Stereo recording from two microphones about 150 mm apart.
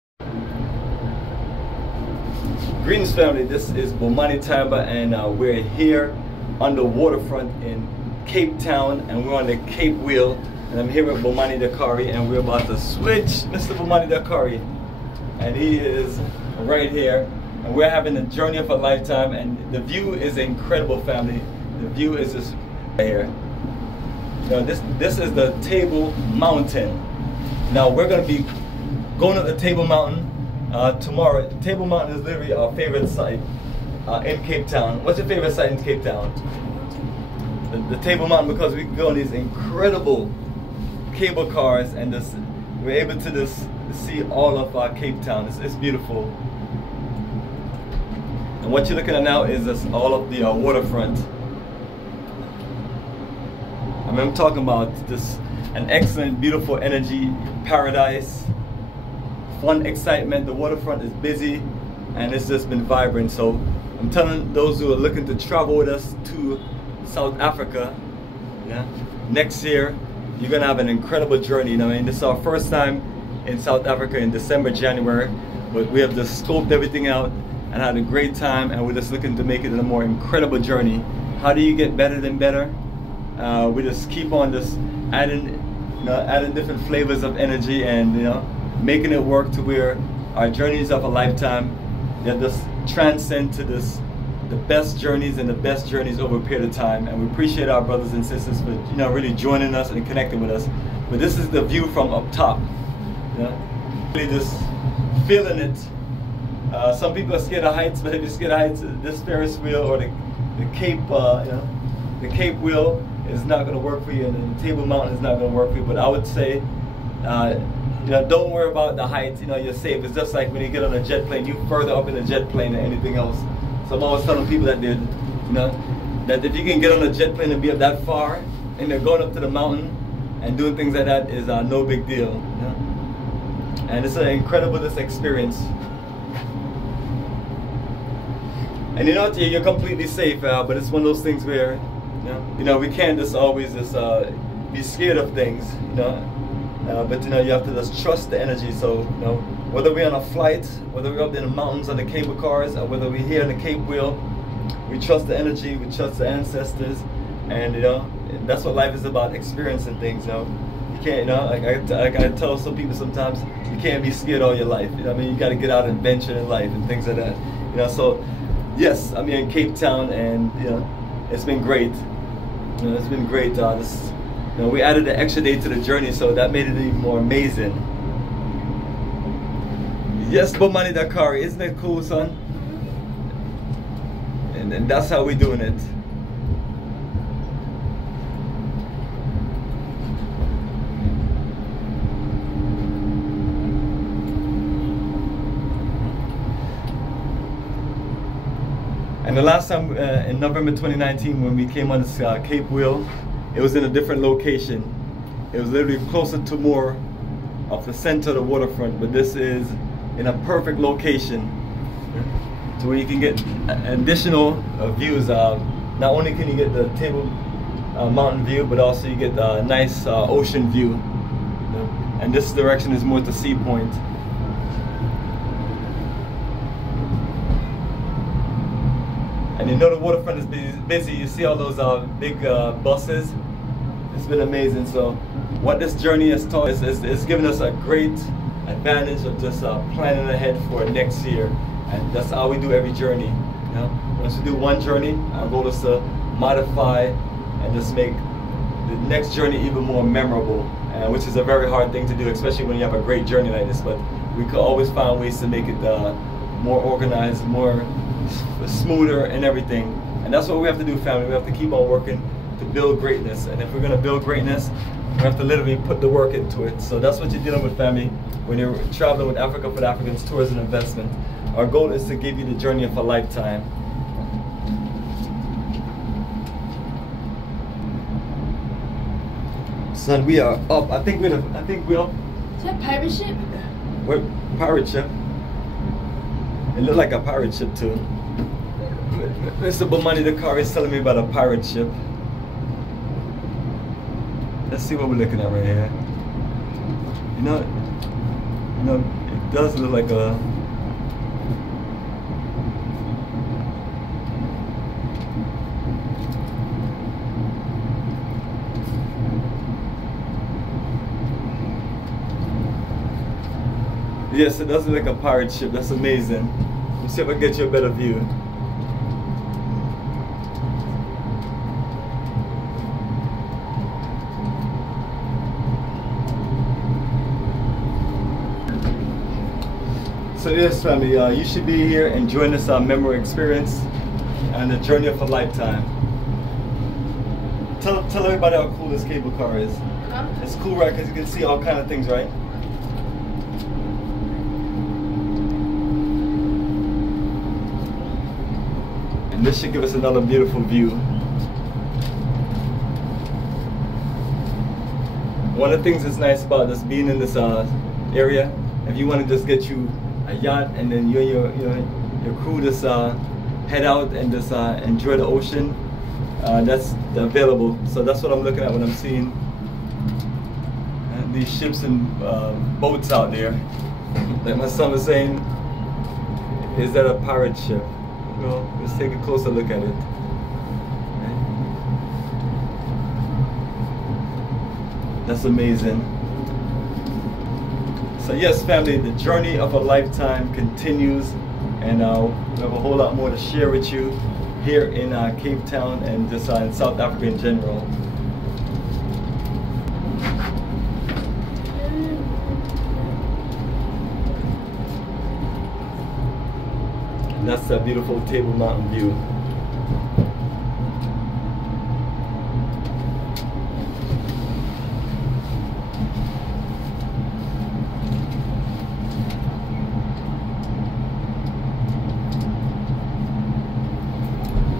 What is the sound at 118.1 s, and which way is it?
Speech, 10° right (ahead or behind).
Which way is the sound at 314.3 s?
5° right (ahead or behind).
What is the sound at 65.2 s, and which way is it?
Speech, 20° right (ahead or behind).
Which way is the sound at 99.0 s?
Centre (ahead or behind).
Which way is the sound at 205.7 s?
5° left (ahead or behind).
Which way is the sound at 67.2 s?
10° right (ahead or behind).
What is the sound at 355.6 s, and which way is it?
Speech, centre (ahead or behind).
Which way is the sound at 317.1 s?
10° left (ahead or behind).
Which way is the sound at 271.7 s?
10° right (ahead or behind).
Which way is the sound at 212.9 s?
15° right (ahead or behind).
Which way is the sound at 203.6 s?
Centre (ahead or behind).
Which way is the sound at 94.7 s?
Centre (ahead or behind).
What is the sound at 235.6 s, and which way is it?
Speech, centre (ahead or behind).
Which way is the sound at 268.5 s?
Centre (ahead or behind).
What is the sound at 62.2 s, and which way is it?
Speech, 10° right (ahead or behind).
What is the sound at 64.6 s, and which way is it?
A man's voice, centre (ahead or behind).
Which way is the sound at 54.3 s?
20° right (ahead or behind).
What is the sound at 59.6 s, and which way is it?
Speech, 10° right (ahead or behind).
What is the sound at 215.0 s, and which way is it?
Speech, 5° right (ahead or behind).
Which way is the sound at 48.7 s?
10° right (ahead or behind).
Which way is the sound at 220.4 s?
20° right (ahead or behind).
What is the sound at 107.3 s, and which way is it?
A man's voice, 5° right (ahead or behind).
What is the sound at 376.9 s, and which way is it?
Speech, 5° left (ahead or behind).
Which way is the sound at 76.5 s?
15° right (ahead or behind).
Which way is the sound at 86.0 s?
15° right (ahead or behind).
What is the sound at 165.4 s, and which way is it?
Speech, 10° right (ahead or behind).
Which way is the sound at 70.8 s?
10° right (ahead or behind).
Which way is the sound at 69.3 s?
Centre (ahead or behind).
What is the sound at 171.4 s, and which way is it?
Speech, 10° right (ahead or behind).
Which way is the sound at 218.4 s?
5° right (ahead or behind).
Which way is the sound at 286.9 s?
Centre (ahead or behind).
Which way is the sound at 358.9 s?
Centre (ahead or behind).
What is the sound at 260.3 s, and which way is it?
Speech, centre (ahead or behind).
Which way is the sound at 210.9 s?
Centre (ahead or behind).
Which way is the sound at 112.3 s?
5° right (ahead or behind).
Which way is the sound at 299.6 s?
5° left (ahead or behind).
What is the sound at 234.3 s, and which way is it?
Speech, 5° right (ahead or behind).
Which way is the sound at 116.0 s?
5° right (ahead or behind).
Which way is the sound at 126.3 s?
5° right (ahead or behind).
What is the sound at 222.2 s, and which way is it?
Speech, 5° left (ahead or behind).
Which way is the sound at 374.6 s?
Centre (ahead or behind).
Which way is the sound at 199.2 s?
5° right (ahead or behind).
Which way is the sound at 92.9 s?
5° right (ahead or behind).